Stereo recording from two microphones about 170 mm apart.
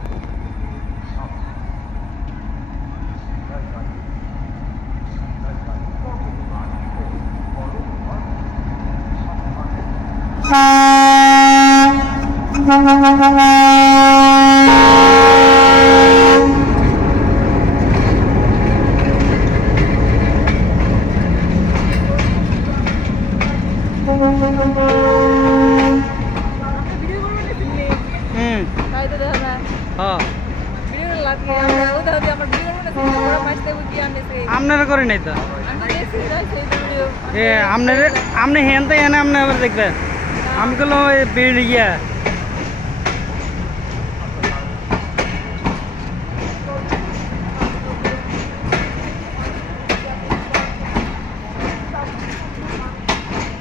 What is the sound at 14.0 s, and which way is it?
Siren, 15° right (ahead or behind).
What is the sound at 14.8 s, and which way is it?
Vehicle, 30° right (ahead or behind).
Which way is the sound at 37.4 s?
5° right (ahead or behind).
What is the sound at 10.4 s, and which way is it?
Train, 15° right (ahead or behind).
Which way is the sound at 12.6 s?
10° right (ahead or behind).